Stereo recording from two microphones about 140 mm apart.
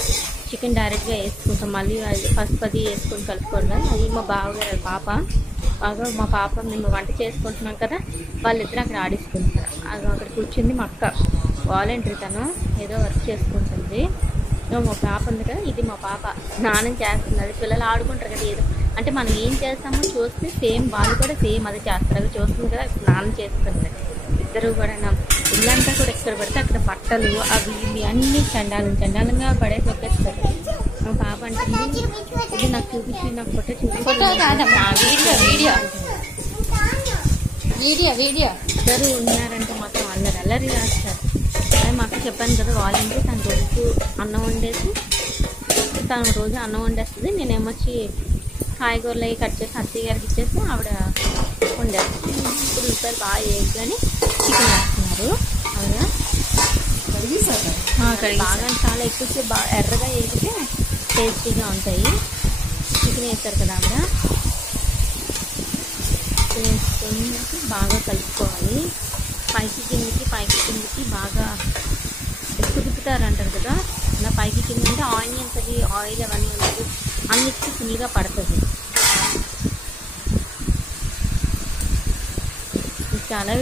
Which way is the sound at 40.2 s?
Centre (ahead or behind).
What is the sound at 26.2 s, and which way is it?
Speech, centre (ahead or behind).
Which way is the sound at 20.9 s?
Centre (ahead or behind).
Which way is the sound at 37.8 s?
30° left (ahead or behind).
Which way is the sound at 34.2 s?
25° left (ahead or behind).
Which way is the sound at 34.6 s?
10° left (ahead or behind).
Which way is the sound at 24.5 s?
Centre (ahead or behind).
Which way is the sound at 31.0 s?
Centre (ahead or behind).